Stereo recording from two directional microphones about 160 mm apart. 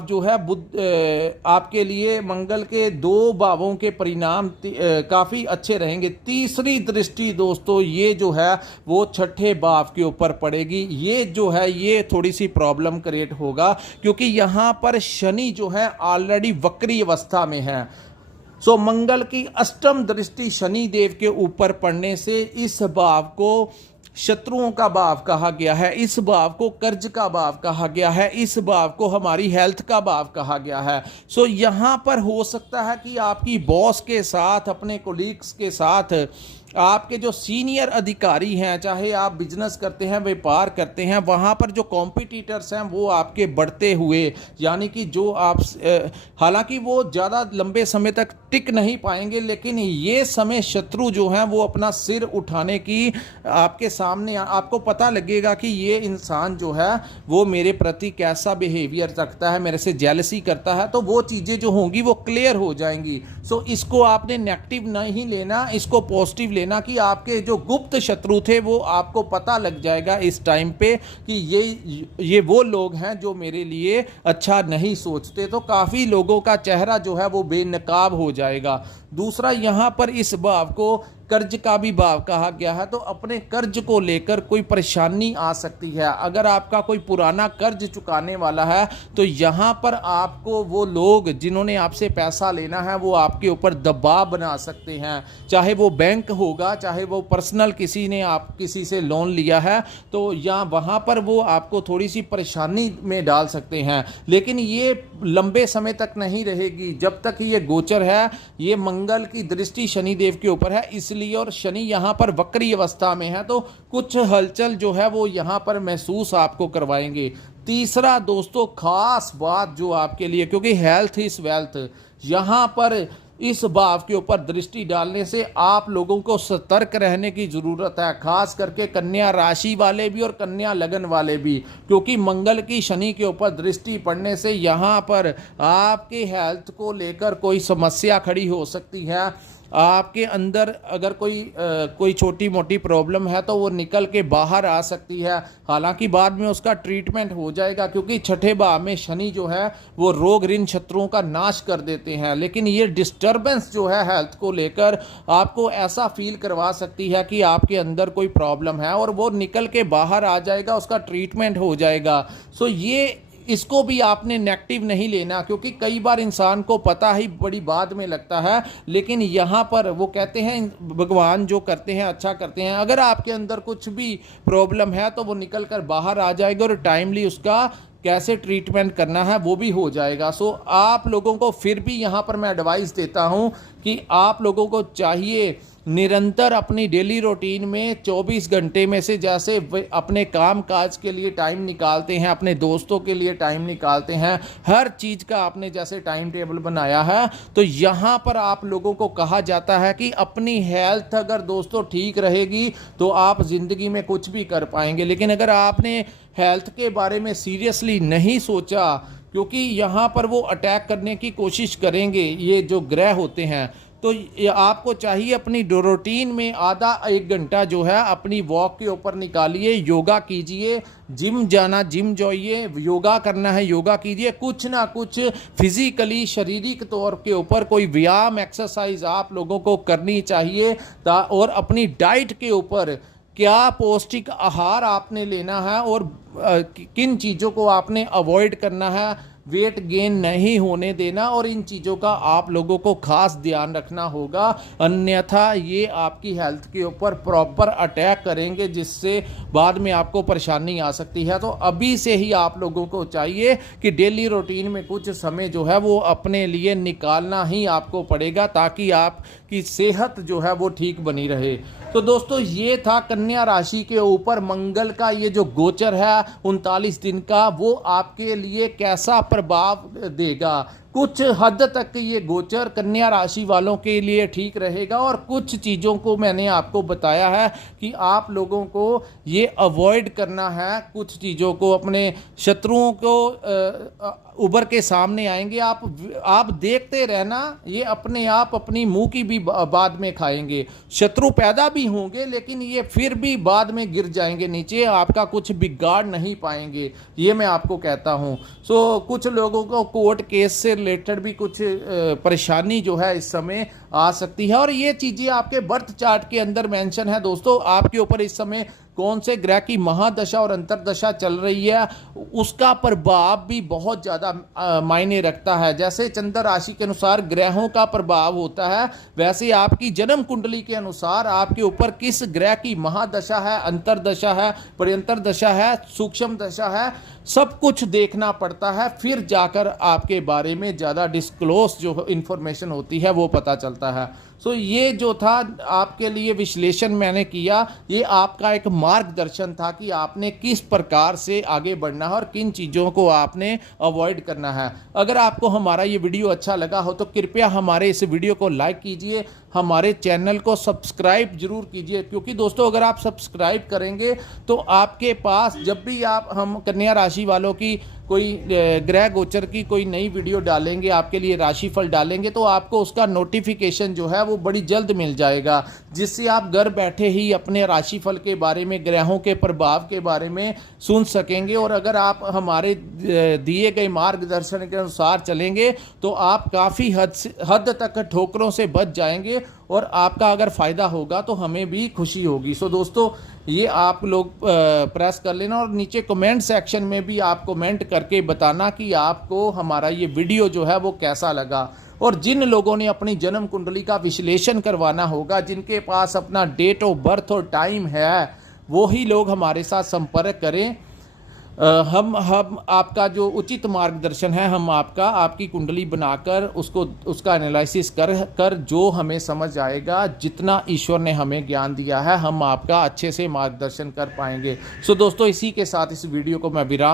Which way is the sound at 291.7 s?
30° right (ahead or behind).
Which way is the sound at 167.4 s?
25° right (ahead or behind).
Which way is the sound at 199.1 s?
40° right (ahead or behind).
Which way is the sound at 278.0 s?
25° right (ahead or behind).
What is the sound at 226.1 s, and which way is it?
Speech, 35° right (ahead or behind).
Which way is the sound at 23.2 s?
55° right (ahead or behind).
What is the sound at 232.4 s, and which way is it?
Speech, 35° right (ahead or behind).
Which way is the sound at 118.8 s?
25° right (ahead or behind).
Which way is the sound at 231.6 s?
50° right (ahead or behind).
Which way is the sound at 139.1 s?
20° right (ahead or behind).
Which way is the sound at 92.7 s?
20° right (ahead or behind).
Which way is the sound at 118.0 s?
45° right (ahead or behind).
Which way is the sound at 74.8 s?
25° right (ahead or behind).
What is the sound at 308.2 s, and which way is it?
A man's voice, 30° right (ahead or behind).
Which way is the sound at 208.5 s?
40° right (ahead or behind).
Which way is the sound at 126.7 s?
55° right (ahead or behind).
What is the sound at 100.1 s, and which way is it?
Speech, 35° right (ahead or behind).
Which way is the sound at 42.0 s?
30° right (ahead or behind).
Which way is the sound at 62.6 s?
20° right (ahead or behind).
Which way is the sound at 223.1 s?
40° right (ahead or behind).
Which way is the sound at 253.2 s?
45° right (ahead or behind).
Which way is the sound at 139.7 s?
45° right (ahead or behind).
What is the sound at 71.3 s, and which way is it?
Speech, 25° right (ahead or behind).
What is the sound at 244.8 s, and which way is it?
A man's voice, 40° right (ahead or behind).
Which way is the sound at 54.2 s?
25° right (ahead or behind).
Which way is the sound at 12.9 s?
30° right (ahead or behind).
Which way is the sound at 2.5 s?
25° right (ahead or behind).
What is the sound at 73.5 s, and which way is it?
Speech, 40° right (ahead or behind).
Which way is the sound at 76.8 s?
25° right (ahead or behind).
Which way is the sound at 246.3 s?
20° right (ahead or behind).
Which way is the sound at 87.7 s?
20° right (ahead or behind).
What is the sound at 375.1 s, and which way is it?
A man's voice, 40° right (ahead or behind).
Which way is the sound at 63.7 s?
45° right (ahead or behind).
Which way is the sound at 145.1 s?
25° right (ahead or behind).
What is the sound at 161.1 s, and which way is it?
Speech, 45° right (ahead or behind).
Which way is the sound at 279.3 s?
40° right (ahead or behind).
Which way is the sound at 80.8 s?
30° right (ahead or behind).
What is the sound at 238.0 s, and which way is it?
A man's voice, 45° right (ahead or behind).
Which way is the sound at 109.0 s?
20° right (ahead or behind).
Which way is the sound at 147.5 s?
25° right (ahead or behind).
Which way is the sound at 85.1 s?
25° right (ahead or behind).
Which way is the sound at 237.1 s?
30° right (ahead or behind).